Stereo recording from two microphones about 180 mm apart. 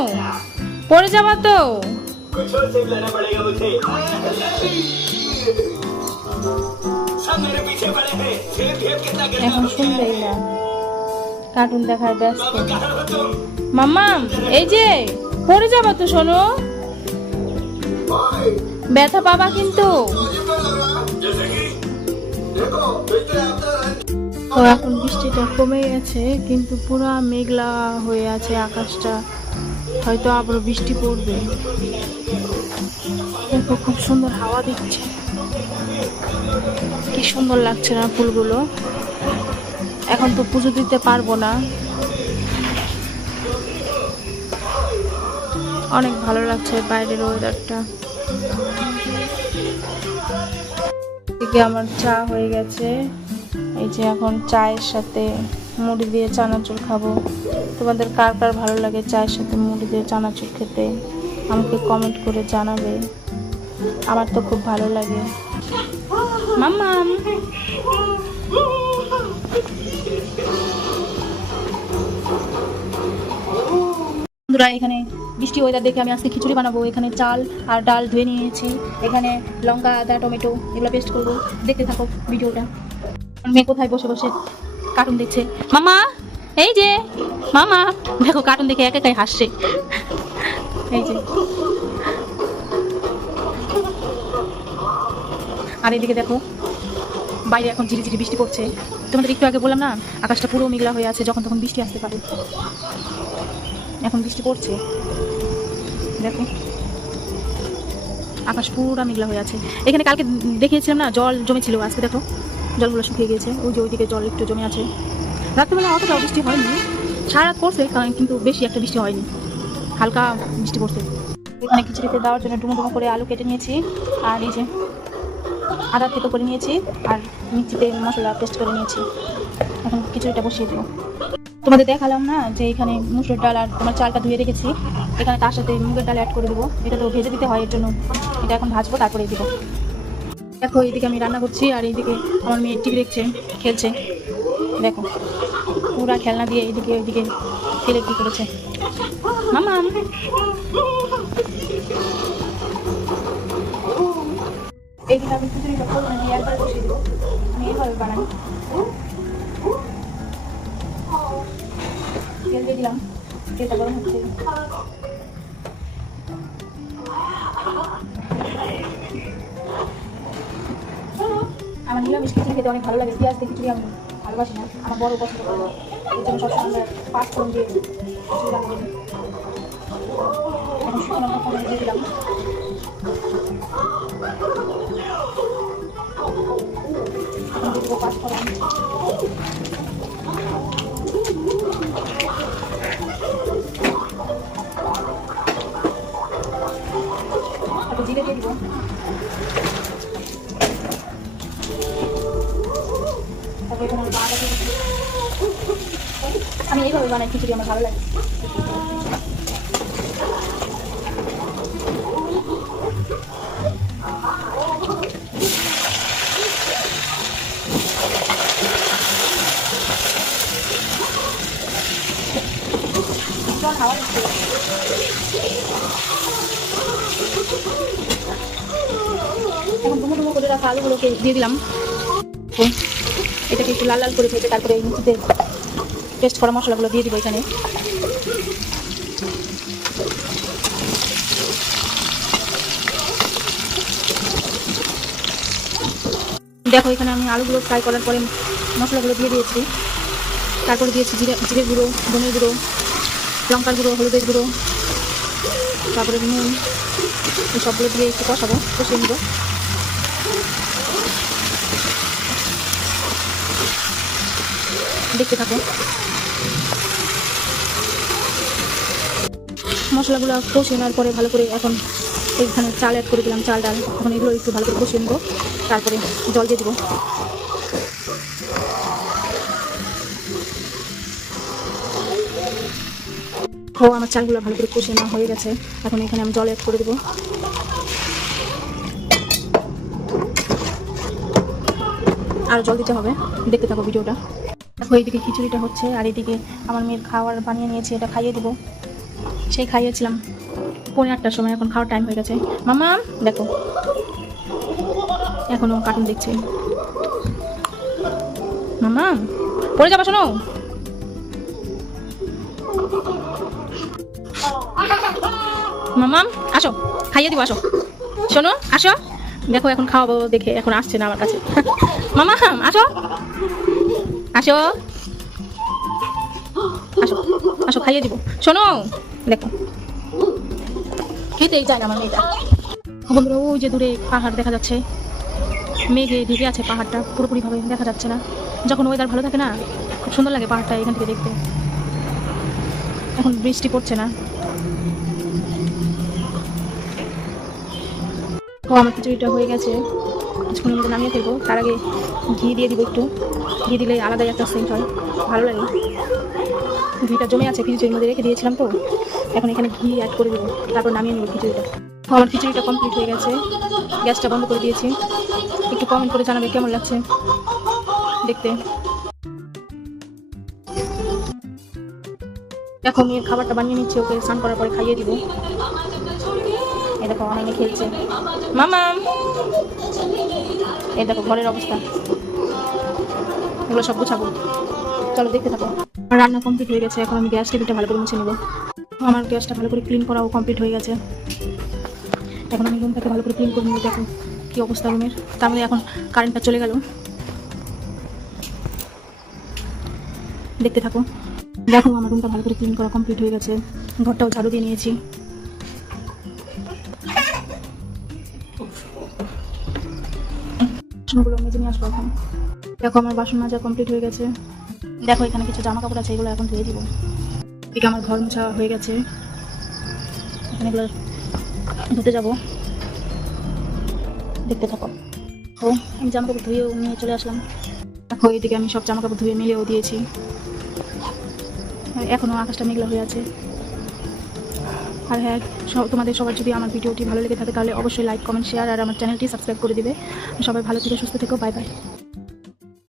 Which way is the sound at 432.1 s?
5° right (ahead or behind).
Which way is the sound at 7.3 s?
60° left (ahead or behind).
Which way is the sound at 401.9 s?
25° right (ahead or behind).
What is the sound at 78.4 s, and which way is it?
Speech, 60° left (ahead or behind).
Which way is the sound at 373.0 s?
5° right (ahead or behind).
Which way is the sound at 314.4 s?
Centre (ahead or behind).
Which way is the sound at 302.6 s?
20° right (ahead or behind).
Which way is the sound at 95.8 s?
5° left (ahead or behind).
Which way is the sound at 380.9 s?
5° right (ahead or behind).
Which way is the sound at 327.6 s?
5° right (ahead or behind).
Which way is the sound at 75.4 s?
35° left (ahead or behind).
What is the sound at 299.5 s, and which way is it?
Speech, centre (ahead or behind).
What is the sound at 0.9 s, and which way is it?
Speech, 5° right (ahead or behind).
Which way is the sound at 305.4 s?
Centre (ahead or behind).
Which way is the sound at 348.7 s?
Centre (ahead or behind).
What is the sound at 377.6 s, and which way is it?
Speech, 10° right (ahead or behind).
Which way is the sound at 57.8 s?
Centre (ahead or behind).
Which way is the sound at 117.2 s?
10° right (ahead or behind).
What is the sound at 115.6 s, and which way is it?
Speech, 15° right (ahead or behind).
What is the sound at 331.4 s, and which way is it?
A woman's voice, 25° right (ahead or behind).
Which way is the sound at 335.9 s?
5° left (ahead or behind).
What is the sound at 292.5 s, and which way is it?
A woman's voice, 10° right (ahead or behind).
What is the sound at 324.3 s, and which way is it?
Speech, centre (ahead or behind).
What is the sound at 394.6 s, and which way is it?
Speech, 5° right (ahead or behind).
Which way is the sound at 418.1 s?
15° right (ahead or behind).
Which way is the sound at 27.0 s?
5° right (ahead or behind).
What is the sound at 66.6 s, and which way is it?
A woman's voice, 10° right (ahead or behind).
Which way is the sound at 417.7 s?
Centre (ahead or behind).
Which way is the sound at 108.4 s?
5° right (ahead or behind).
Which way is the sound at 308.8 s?
Centre (ahead or behind).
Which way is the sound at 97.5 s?
Centre (ahead or behind).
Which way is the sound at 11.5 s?
15° right (ahead or behind).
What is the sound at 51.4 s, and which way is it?
Speech, centre (ahead or behind).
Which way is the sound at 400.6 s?
15° right (ahead or behind).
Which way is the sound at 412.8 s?
Centre (ahead or behind).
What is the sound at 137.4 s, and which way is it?
A woman's voice, 5° right (ahead or behind).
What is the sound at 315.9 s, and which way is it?
Music, 5° right (ahead or behind).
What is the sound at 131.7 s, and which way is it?
A woman's voice, centre (ahead or behind).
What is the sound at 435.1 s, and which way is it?
Speech, 15° right (ahead or behind).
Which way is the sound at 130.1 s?
Centre (ahead or behind).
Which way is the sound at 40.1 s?
15° right (ahead or behind).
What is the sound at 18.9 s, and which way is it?
Speech, 5° right (ahead or behind).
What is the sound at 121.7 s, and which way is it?
A woman's voice, centre (ahead or behind).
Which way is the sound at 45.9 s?
Centre (ahead or behind).